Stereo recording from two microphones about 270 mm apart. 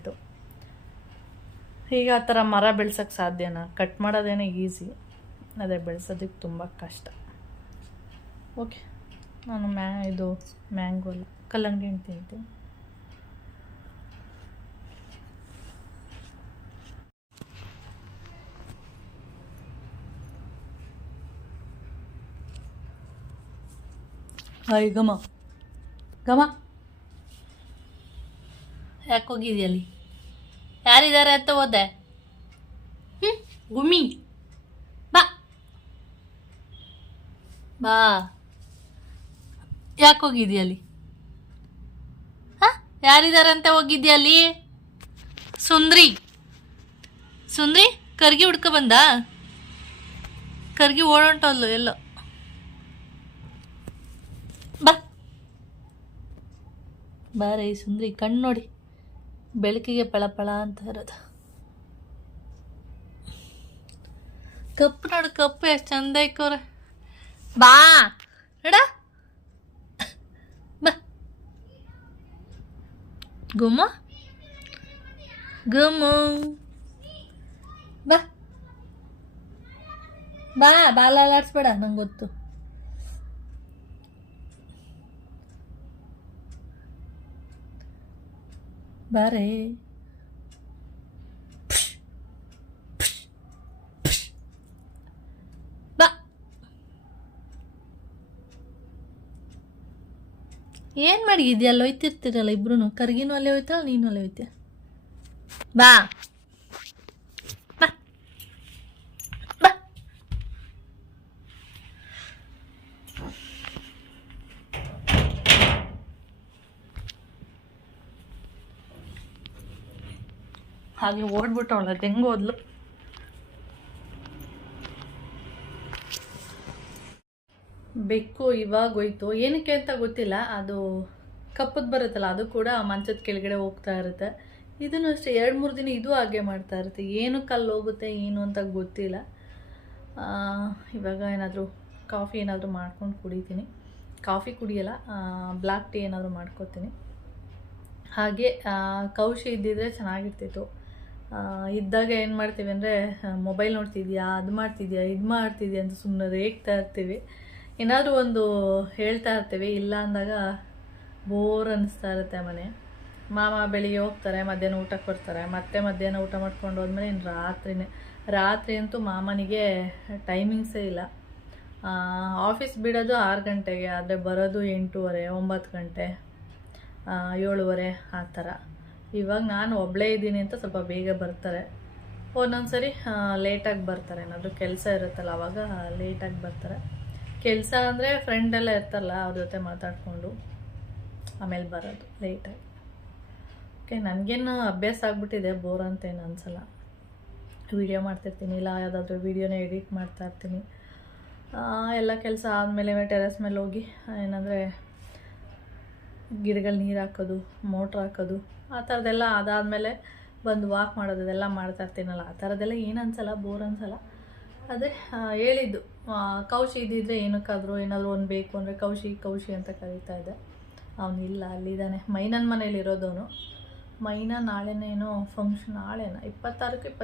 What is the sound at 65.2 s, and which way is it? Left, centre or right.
Speech, centre.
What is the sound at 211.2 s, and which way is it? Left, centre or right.
A woman's voice, centre.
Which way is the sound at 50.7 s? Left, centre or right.
Centre.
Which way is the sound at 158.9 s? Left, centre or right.
Centre.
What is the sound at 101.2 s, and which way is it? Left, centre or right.
Speech, right.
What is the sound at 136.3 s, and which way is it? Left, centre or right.
A woman's voice, centre.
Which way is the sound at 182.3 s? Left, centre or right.
Centre.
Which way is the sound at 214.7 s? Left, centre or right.
Centre.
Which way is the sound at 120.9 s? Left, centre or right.
Centre.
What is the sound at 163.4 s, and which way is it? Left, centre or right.
Speech, centre.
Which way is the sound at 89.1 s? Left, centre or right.
Right.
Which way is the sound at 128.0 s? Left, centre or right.
Centre.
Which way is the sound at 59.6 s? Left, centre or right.
Centre.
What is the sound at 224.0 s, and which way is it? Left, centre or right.
A woman's voice, centre.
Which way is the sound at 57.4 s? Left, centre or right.
Centre.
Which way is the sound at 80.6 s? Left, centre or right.
Right.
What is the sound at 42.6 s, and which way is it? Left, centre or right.
A woman's voice, centre.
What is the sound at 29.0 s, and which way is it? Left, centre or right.
Speech, centre.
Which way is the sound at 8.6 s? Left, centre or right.
Centre.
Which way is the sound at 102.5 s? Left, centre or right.
Right.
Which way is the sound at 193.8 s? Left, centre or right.
Centre.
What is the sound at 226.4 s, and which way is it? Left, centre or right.
A woman's voice, centre.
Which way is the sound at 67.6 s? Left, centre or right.
Centre.